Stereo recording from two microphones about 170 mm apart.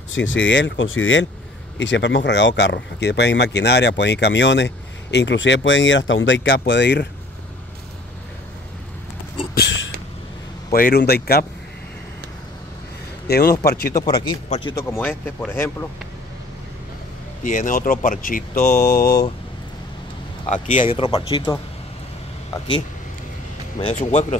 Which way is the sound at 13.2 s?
70° left (ahead or behind).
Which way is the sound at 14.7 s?
15° left (ahead or behind).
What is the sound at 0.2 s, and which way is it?
Speech, 90° left.